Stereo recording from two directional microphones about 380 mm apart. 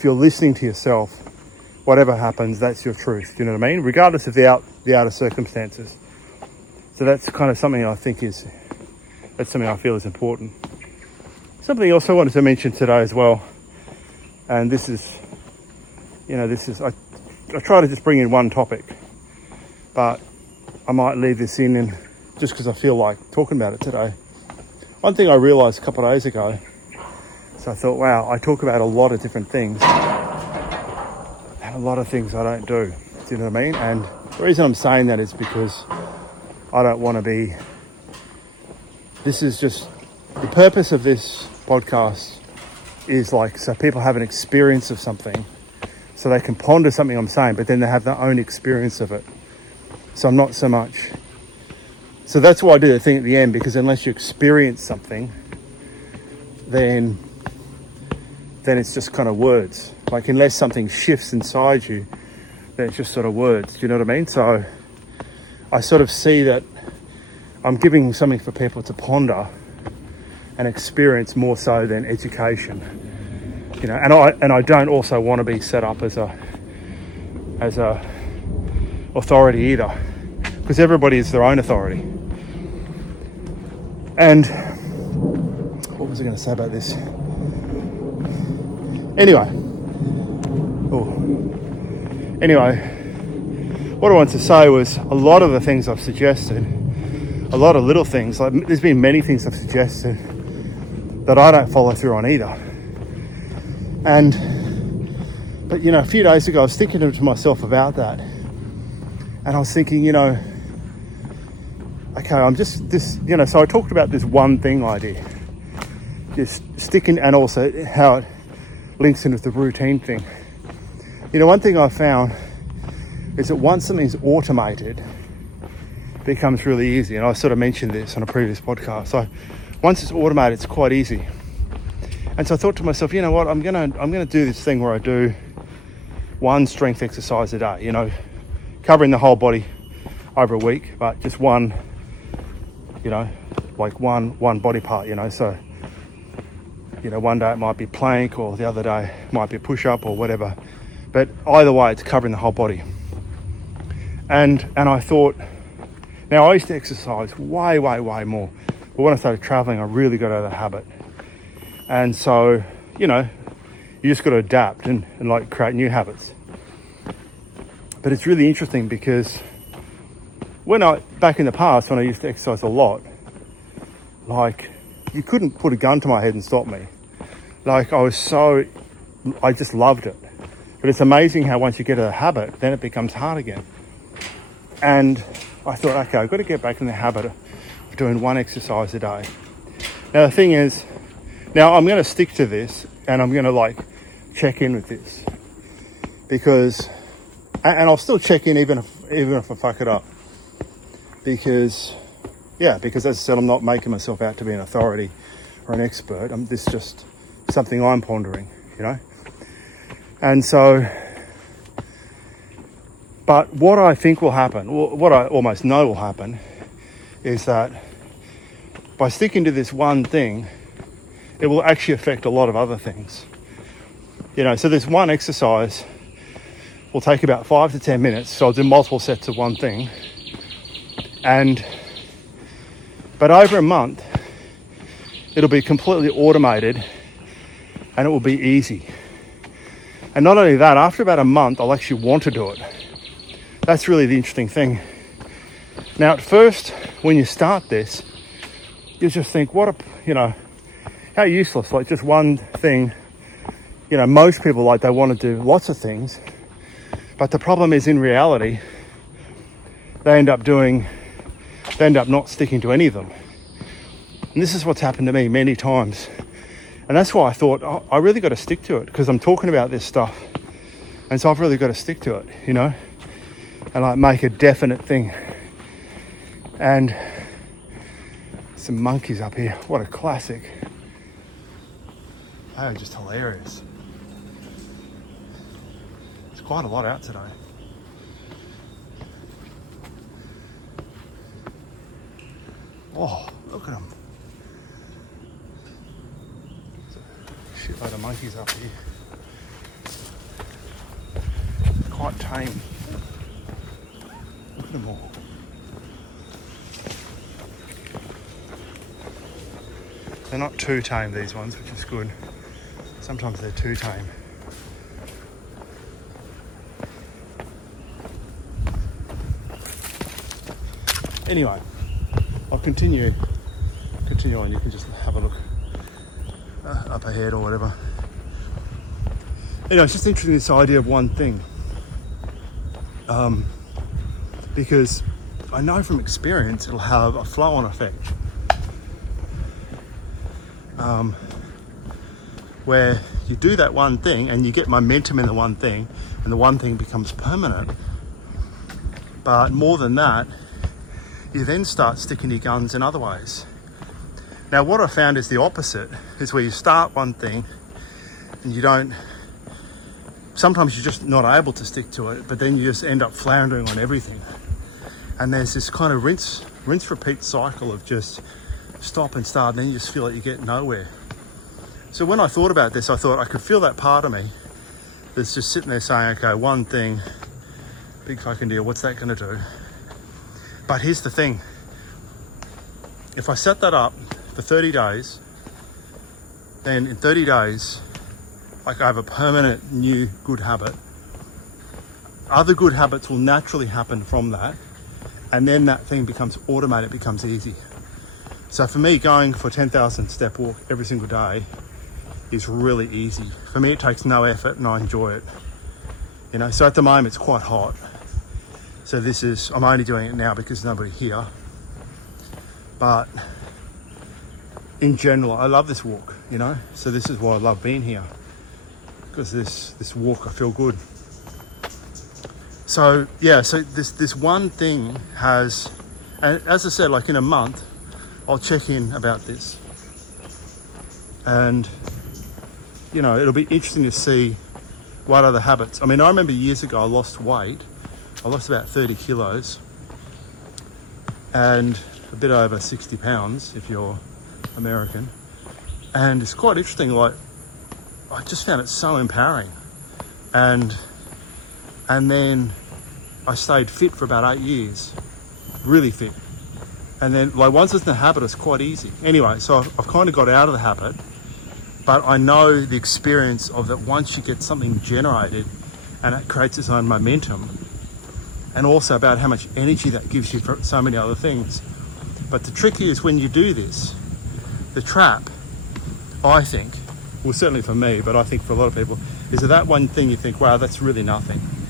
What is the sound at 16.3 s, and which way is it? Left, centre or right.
Speech, centre.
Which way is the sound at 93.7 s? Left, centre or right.
Centre.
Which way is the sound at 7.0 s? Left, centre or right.
Centre.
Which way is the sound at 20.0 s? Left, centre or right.
Centre.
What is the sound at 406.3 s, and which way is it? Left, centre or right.
Speech, centre.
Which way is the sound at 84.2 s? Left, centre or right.
Centre.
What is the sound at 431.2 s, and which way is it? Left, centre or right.
Speech, centre.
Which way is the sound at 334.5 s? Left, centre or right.
Centre.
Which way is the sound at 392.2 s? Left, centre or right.
Centre.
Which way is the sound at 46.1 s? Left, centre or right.
Centre.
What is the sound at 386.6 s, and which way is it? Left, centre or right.
Speech, centre.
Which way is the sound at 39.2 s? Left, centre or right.
Centre.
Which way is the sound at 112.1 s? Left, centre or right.
Centre.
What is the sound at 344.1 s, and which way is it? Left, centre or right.
Speech, centre.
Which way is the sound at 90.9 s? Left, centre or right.
Centre.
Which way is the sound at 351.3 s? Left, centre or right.
Centre.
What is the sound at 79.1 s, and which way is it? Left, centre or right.
Speech, centre.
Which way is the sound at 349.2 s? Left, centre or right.
Centre.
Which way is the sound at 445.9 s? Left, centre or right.
Centre.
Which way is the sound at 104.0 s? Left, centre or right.
Centre.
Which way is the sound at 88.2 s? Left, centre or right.
Centre.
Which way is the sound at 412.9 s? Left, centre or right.
Centre.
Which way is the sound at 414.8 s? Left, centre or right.
Centre.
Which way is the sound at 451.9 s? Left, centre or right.
Centre.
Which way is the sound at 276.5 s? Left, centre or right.
Centre.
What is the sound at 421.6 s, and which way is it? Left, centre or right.
Music, centre.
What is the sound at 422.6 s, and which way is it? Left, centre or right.
Speech, centre.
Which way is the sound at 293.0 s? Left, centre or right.
Centre.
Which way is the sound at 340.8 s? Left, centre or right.
Centre.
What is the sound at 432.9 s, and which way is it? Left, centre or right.
Speech, centre.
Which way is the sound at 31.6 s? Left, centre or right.
Centre.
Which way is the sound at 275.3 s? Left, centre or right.
Centre.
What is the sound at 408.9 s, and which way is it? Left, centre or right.
Speech, centre.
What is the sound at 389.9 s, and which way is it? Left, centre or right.
Speech, centre.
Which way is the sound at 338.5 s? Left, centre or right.
Centre.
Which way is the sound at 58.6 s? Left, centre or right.
Centre.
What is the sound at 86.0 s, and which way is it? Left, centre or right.
Vehicle, centre.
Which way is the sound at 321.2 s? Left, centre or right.
Centre.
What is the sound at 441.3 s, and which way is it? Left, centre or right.
Speech, centre.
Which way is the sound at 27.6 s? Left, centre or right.
Centre.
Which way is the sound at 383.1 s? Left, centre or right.
Centre.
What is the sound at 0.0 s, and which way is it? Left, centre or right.
Speech, centre.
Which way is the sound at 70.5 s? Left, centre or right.
Centre.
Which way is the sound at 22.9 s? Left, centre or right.
Centre.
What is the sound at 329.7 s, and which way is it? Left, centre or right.
Speech, centre.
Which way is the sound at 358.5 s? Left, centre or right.
Centre.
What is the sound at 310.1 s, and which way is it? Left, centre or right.
Speech, centre.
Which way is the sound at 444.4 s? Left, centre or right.
Centre.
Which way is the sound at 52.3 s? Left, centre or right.
Centre.